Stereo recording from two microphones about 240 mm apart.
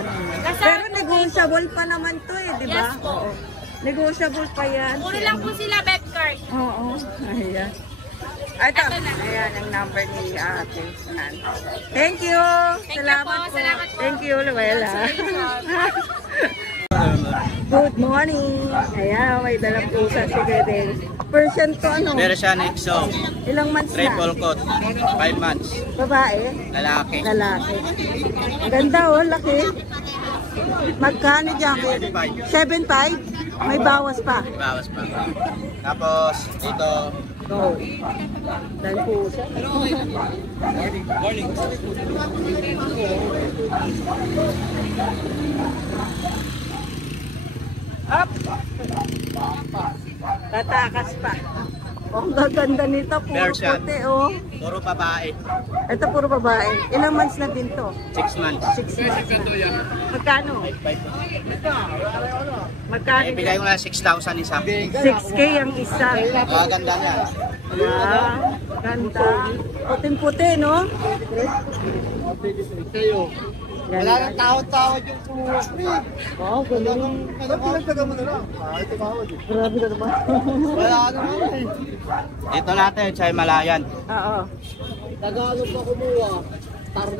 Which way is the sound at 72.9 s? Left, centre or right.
Right.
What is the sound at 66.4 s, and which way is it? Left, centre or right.
Speech, centre.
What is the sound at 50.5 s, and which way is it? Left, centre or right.
Speech, centre.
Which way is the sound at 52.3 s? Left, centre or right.
Centre.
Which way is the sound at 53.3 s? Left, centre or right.
Centre.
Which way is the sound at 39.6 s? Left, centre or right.
Right.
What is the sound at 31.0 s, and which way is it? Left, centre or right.
Speech, centre.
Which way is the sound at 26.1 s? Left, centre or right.
Centre.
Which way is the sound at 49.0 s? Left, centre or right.
Left.